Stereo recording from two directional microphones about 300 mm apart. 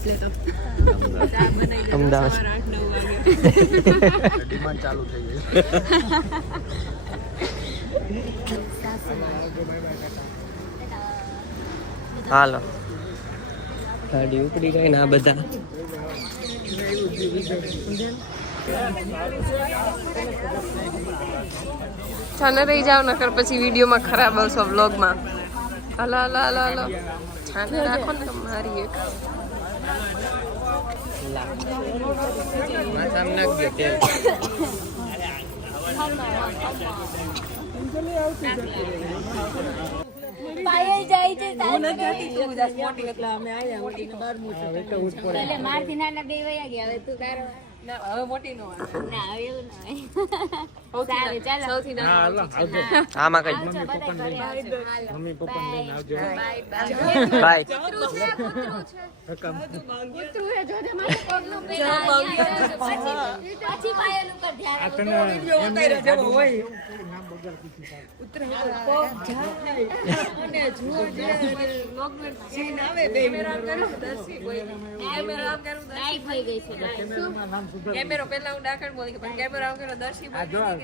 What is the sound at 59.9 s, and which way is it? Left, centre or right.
Speech, right.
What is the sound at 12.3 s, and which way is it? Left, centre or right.
A man's voice, centre.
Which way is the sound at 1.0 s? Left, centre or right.
Right.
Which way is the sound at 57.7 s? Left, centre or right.
Right.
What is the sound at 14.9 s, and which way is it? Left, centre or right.
Speech, left.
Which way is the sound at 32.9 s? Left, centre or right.
Right.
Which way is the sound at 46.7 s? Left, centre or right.
Left.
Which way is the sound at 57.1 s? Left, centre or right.
Centre.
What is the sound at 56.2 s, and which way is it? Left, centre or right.
Speech, right.